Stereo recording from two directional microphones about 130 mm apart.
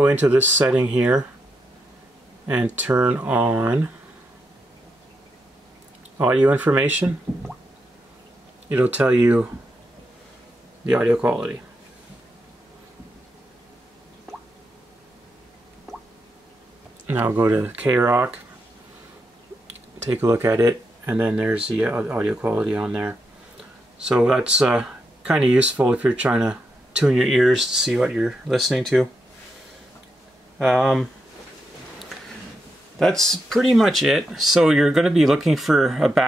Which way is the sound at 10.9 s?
5° right (ahead or behind).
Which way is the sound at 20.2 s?
20° right (ahead or behind).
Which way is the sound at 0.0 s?
15° right (ahead or behind).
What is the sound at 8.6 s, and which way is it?
Speech, 10° right (ahead or behind).